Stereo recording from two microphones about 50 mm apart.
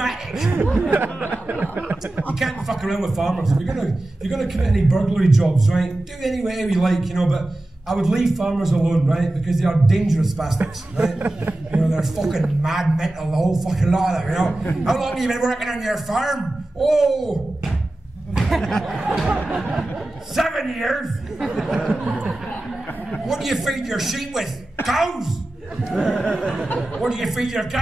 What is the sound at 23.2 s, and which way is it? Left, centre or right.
A man's voice, centre.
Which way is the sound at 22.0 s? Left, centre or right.
Centre.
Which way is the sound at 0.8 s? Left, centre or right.
Right.